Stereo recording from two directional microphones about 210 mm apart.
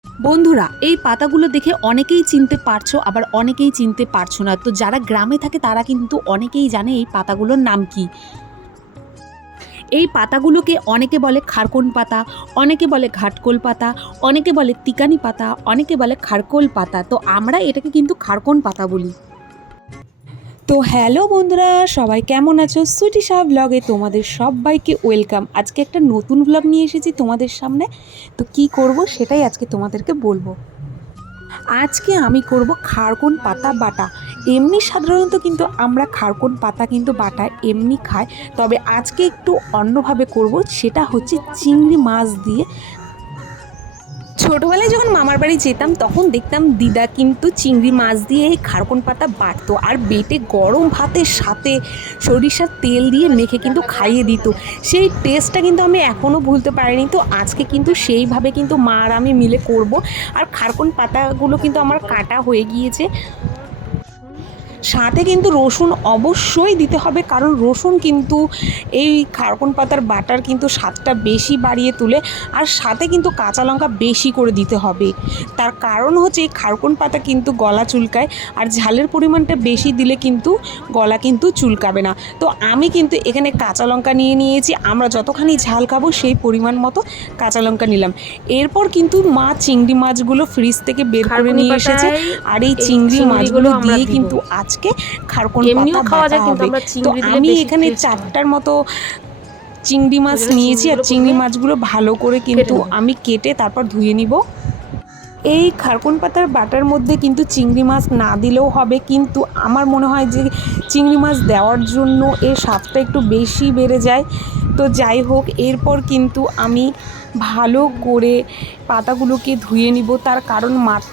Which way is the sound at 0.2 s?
45° right (ahead or behind).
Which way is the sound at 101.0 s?
30° right (ahead or behind).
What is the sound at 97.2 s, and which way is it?
A woman's voice, 30° right (ahead or behind).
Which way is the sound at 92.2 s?
30° right (ahead or behind).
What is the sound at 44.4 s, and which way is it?
A woman's voice, 50° right (ahead or behind).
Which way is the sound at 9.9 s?
40° right (ahead or behind).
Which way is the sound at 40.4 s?
35° right (ahead or behind).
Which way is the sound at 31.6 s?
45° right (ahead or behind).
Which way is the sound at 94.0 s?
30° right (ahead or behind).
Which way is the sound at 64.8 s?
40° right (ahead or behind).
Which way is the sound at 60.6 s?
40° right (ahead or behind).